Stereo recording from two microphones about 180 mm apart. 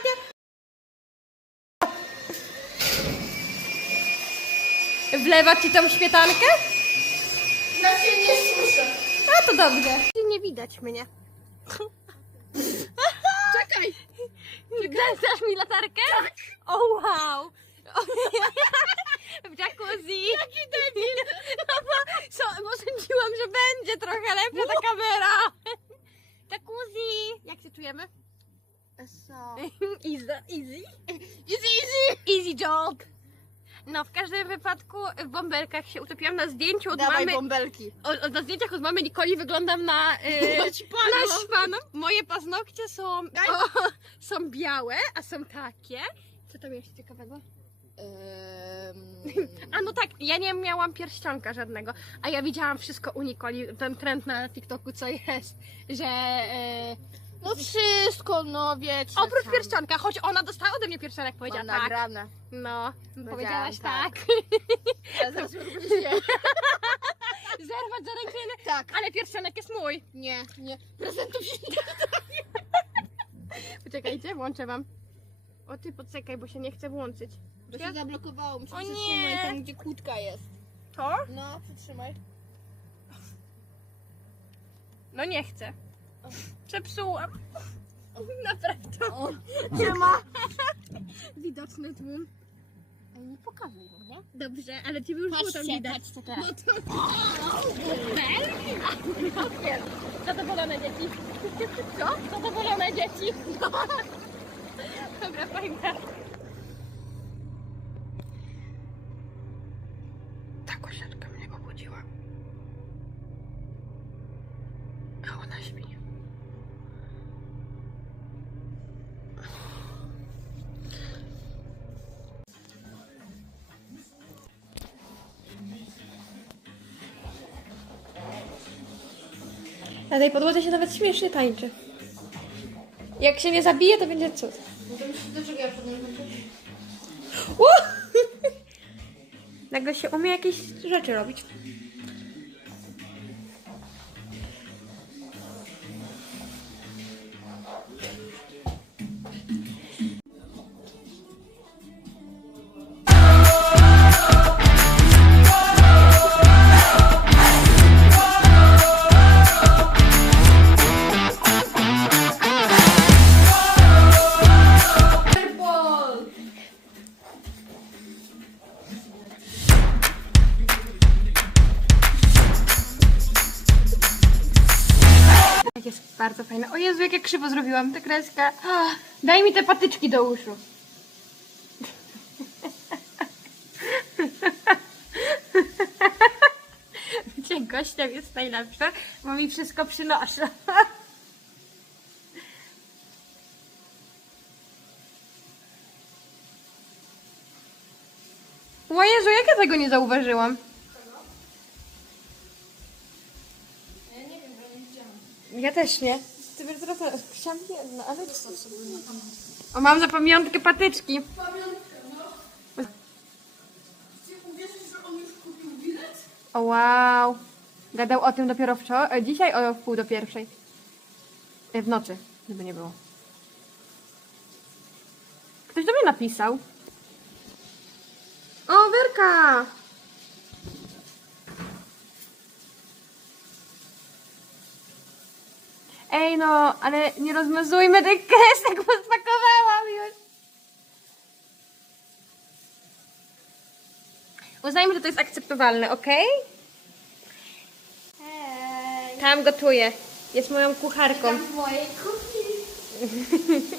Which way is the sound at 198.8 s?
Centre (ahead or behind).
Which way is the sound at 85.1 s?
Centre (ahead or behind).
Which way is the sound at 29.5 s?
Centre (ahead or behind).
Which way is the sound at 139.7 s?
10° right (ahead or behind).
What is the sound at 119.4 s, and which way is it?
Gasp, 5° right (ahead or behind).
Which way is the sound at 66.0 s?
25° right (ahead or behind).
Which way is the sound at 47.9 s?
20° right (ahead or behind).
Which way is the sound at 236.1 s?
5° right (ahead or behind).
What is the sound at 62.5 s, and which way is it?
Speech, centre (ahead or behind).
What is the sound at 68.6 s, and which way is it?
Speech, 25° right (ahead or behind).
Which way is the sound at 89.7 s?
15° right (ahead or behind).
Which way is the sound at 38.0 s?
Centre (ahead or behind).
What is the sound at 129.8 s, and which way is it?
A woman's voice, 35° right (ahead or behind).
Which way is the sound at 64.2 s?
5° right (ahead or behind).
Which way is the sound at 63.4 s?
20° right (ahead or behind).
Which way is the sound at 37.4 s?
30° right (ahead or behind).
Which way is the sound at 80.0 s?
30° right (ahead or behind).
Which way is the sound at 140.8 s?
50° right (ahead or behind).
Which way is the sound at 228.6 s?
20° right (ahead or behind).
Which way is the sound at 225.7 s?
10° right (ahead or behind).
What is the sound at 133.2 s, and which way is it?
A woman's voice, 40° right (ahead or behind).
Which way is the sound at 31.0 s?
25° right (ahead or behind).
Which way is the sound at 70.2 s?
30° right (ahead or behind).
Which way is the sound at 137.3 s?
45° right (ahead or behind).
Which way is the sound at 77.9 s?
40° right (ahead or behind).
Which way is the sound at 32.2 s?
Centre (ahead or behind).